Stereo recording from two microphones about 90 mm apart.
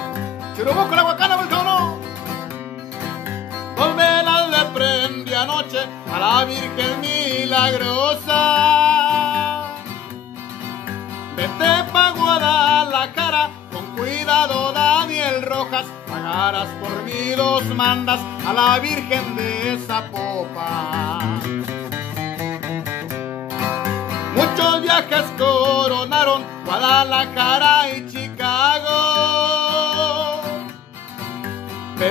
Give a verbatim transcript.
Ci robó con la guacana, ¿verdad o no? Dos velas le prendí anoche a la Virgen milagrosa. Vete pa' Guadalajara, con cuidado Daniel Rojas, pagarás por mí dos mandas a la Virgen de Zapopan. Muchos viajes coronaron Guadalajara y Chicago.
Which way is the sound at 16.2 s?
10° left (ahead or behind).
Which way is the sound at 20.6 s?
10° left (ahead or behind).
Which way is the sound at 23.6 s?
20° right (ahead or behind).